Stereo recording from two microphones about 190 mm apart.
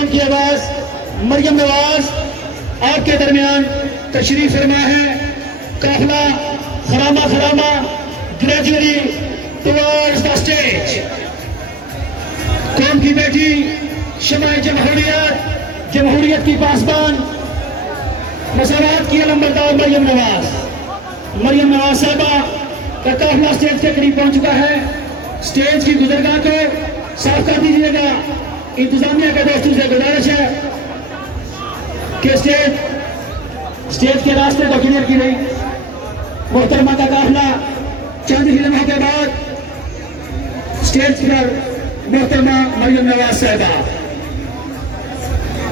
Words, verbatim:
की आवाज मरियम नवाज आपके दरमियान तशरीफ फरमा है। काफिला खरामा खरामा ग्रेजुअली टुवर्ड्स द स्टेज। कौम की बेटी शमाए जमहूरियत जमहूरियत की पासबान मसवात की अलंबरदार मरियम नवाज मरियम नवाज साहबा का काफिला स्टेज के करीब पहुंच चुका है। स्टेज की गुजरगाह को साफ कर दीजिएगा। इंतजामिया के दोस्तों से गुजारिश है कि स्टेज स्टेज के रास्ते को क्लियर की गई। मोहतरमा का काफिला चंद ही लम्हों के बाद स्टेज पर मोहतरमा मरियम नवाज साहबा।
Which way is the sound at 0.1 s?
20° right (ahead or behind).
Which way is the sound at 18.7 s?
60° right (ahead or behind).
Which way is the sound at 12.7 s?
55° right (ahead or behind).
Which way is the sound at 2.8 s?
45° right (ahead or behind).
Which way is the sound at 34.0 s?
35° right (ahead or behind).